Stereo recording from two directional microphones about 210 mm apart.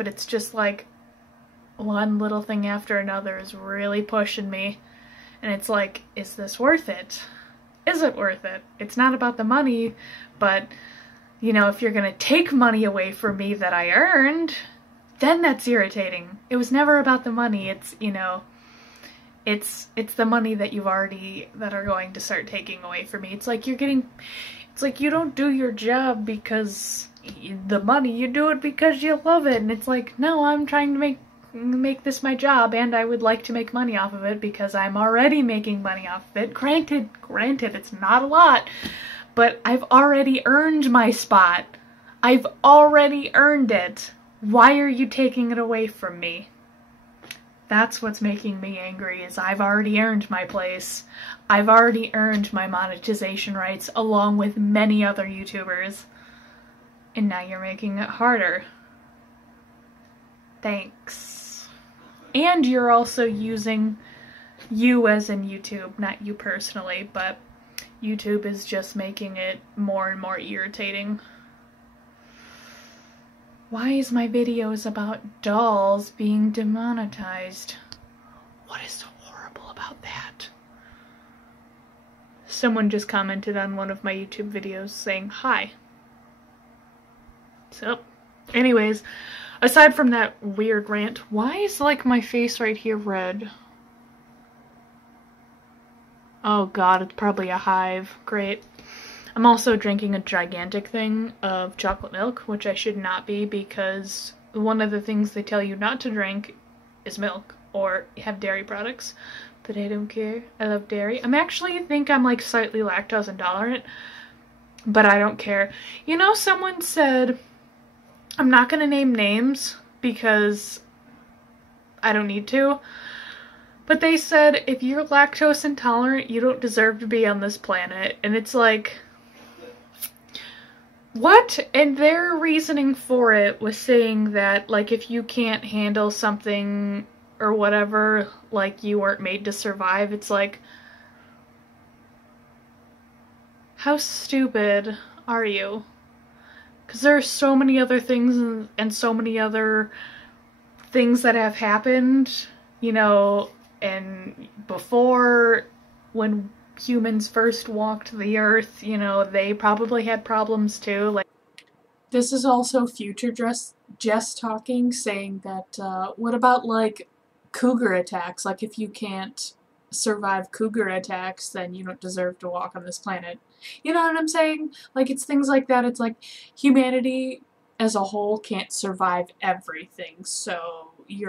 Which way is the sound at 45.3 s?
10° right (ahead or behind).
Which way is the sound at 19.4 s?
10° right (ahead or behind).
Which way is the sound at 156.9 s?
15° right (ahead or behind).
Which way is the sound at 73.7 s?
5° right (ahead or behind).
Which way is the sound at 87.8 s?
Centre (ahead or behind).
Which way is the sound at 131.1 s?
5° right (ahead or behind).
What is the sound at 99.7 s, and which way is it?
Speech, 10° left (ahead or behind).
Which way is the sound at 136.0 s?
5° right (ahead or behind).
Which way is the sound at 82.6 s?
10° right (ahead or behind).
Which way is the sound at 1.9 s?
10° right (ahead or behind).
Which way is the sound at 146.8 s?
5° right (ahead or behind).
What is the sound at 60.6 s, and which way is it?
A woman's voice, 10° right (ahead or behind).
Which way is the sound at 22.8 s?
5° right (ahead or behind).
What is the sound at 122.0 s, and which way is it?
Speech, 5° right (ahead or behind).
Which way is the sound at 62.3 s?
10° right (ahead or behind).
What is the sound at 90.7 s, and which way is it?
Speech, 5° right (ahead or behind).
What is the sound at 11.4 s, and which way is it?
Speech, 10° right (ahead or behind).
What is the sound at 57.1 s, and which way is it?
Speech, 10° right (ahead or behind).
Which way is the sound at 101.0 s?
30° left (ahead or behind).